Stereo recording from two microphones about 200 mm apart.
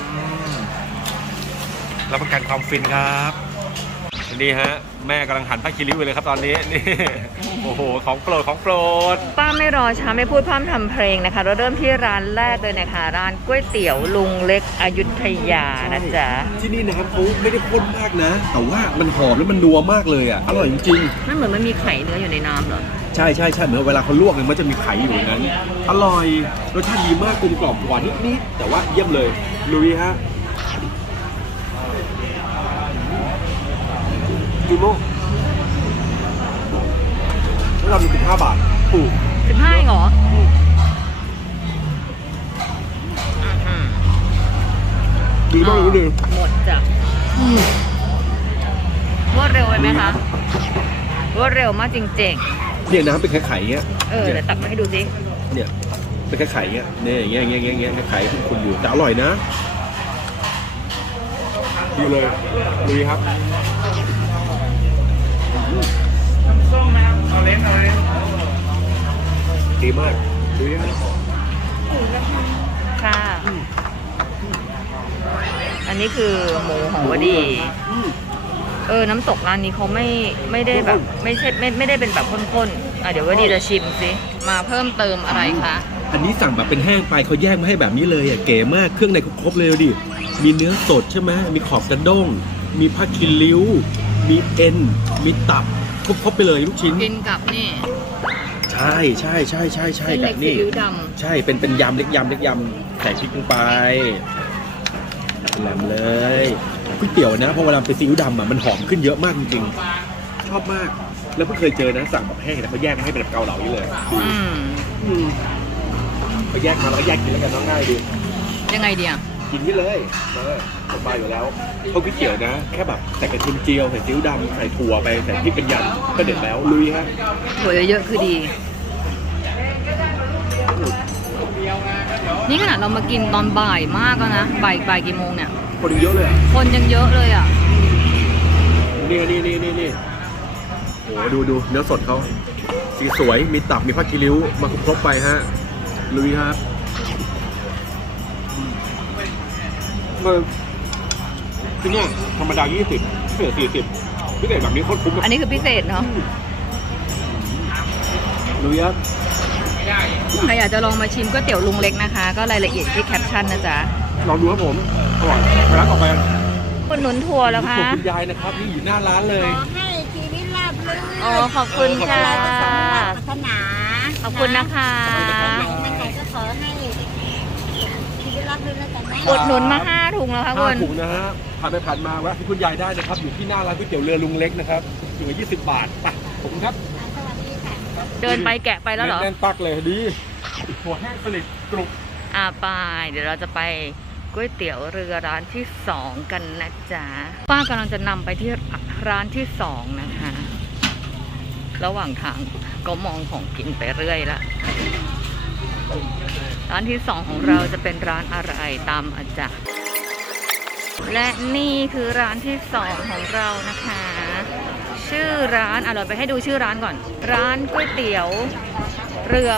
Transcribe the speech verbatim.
รับประกันความฟินครับนี่ฮะแม่กำลังหันผ้าคีริ้วเลยครับตอนนี้นี่โอ้โหของโปรดของโปรดป้าไม่รอช้าไม่พูดพร่ำทำเพลงนะคะเราเริ่มที่ร้านแรกเลยนะคะร้านก๋วยเตี๋ยวลุงเล็กอยุธยานะจ๊ะที่นี่นะครับเขาไม่ได้ข้นมากนะแต่ว่ามันหอมแล้วมันนัวมากเลยอ่ะอร่อยจริงๆมันเหมือนมันมีไข่เนื้ออยู่ในน้ำเหรอใช่ใช่ใช่เหมือนเวลาเขาลวกเนี่ยมันจะมีไข่อยู่ในนั้นอร่อยรสชาติดีมากกลมกล่อมหวานนิดๆแต่ว่าเยี่ยมเลยลุยฮะจูโม่แล้วเรามีสิบห้าบาทถูกสิบห้าเหรอดีมากเลยดีหมดจ้ะรวดเร็วไหมคะรวดเร็วมากจริงๆเนี่ยน้ำเป็นไข่ๆเงี้ยเออเดี๋ยวตักมาให้ดูสิเนี่ยเป็นไข่ๆเงี้ยเนี่ยอย่างเงี้ยอย่างเงี้ยอย่างเงี้ยไข่ๆคุณอยู่แต่อร่อยนะดีเลยลุยครับส้มๆนะครับเอาเล้นเอาเล้นดีมากดูยังค่ะอันนี้คือหมูหอวดีเออน้ำตกร้านนี้เขาไม่ไม่ได้แบบไม่ใช่ไม่ไม่ได้เป็นแบบข้นๆอ่ะเดี๋ยววดีจะชิมสิมาเพิ่มเติมอะไรคะอันนี้สั่งแบบเป็นแห้งไปเขาแยกมาให้แบบนี้เลยอ่ะเก๋มากเครื่องในครบเลยดิมีเนื้อสดใช่ไหมมีขอบกระด้งมีผ้าคีริ้วมีเอ็นมีตับครบไปเลยลูกชิ้นกินกับนี่ใช่ใช่ใช่ใช่ใช่กับนี่ใช่เป็นเป็นยำเล็กยำเล็กยำใส่พริกลงไปแหลมเลยก๋วยเตี๋ยวนะพอเวลาเป็นซีอิ๊วดำอ่ะมันหอมขึ้นเยอะมากจริงๆชอบมากแล้วเพิ่งเคยเจอนะสั่งแบบแห้งแต่เขาแยกมาให้เป็นแบบเกาเหลาอยู่เลยอืมอืมเขาแยกมาแล้วก็แยกกินแล้วกันง่ายดียังไงดีอ่ะกินนี่เลยมาสบายอยู่แล้วเขาก๋วยเตี๋ยวนะแค่แบบใส่กระเทียมเจียวใส่ซีอิ๊วดำใส่ถั่วไปใส่พริกเป็นยำก็เด็ดแล้วลุยฮะถั่วเยอะๆคือดีนี่ขนาดเรามากินตอนบ่ายมากแล้วนะบ่ายบ่ายกี่โมงเนี่ยคนยังเยอะเลยคนยังเยอะเลยอ่ะนี่นี่นี่นี่นี่โอ้ดูดูเนื้อสดเขาสีสวยมีตับมีผ้าคีริ้วมาครบไปฮะลุยครับมันที่นี่ธรรมดายี่สิบพิเศษสี่สิบพิเศษแบบนี้โคตรคุ้มอันนี้คือพิเศษเนาะลุยครับใครอยากจะลองมาชิมก๋วยเตี๋ยวลุงเล็กนะคะก็รายละเอียดที่แคปชั่นนะจ๊ะลองดูครับผมอร่อยไปร้านต่อไปคนหนุนทัวร์แล้วค่ะขอบคุณยายนะครับที่อยู่หน้าร้านเลยขอให้ชีวิตราบรื่นอ๋อขอบคุณค่ะพัฒนาขอบคุณนะคะมันไหนก็ขอให้อุดหนุนมาห้าถุงแล้วครับคุณห้าถุงนะฮะผ่านไปผ่านมาแวะที่คุณยายได้นะครับอยู่ที่หน้าร้านก๋วยเตี๋ยวเรือลุงเล็กนะครับถุงละยี่สิบบาทไปขอบคุณครับเดินไปแกะไปแล้วเหรอแน่นปักเลยดีถั่วแห้งสลิดกรุบอ่าไปเดี๋ยวเราจะไปก๋วยเตี๋ยวเรือร้านที่สองกันนะจ๊ะป้ากำลังจะนำไปที่ร้านที่สองนะคะระหว่างทางก็มองของกินไปเรื่อยละร้านที่สองของเราจะเป็นร้านอะไรตามอาจารย์และนี่คือร้านที่สองของเรานะคะชื่อร้านอ่ะเราไปให้ดูชื่อร้านก่อนร้านก๋วยเตี๋ยวเรือ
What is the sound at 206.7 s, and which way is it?
Speech, centre (ahead or behind).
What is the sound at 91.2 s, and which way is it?
Speech, 30° left (ahead or behind).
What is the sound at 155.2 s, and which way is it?
Speech, centre (ahead or behind).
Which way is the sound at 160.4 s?
Centre (ahead or behind).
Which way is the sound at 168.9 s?
40° left (ahead or behind).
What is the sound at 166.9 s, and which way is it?
Speech, centre (ahead or behind).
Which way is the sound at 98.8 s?
15° left (ahead or behind).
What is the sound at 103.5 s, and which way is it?
Speech, 20° left (ahead or behind).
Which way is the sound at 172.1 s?
Centre (ahead or behind).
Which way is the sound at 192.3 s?
Centre (ahead or behind).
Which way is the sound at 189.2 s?
25° left (ahead or behind).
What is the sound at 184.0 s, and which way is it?
Speech, 45° left (ahead or behind).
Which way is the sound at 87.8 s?
30° left (ahead or behind).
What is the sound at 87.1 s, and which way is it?
A man's voice, 30° left (ahead or behind).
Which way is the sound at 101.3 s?
15° left (ahead or behind).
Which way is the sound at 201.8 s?
5° right (ahead or behind).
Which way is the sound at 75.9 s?
Centre (ahead or behind).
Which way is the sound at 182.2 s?
15° left (ahead or behind).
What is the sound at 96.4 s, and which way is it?
Speech, 25° left (ahead or behind).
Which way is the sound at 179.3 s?
5° left (ahead or behind).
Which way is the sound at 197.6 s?
Centre (ahead or behind).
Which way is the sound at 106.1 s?
20° left (ahead or behind).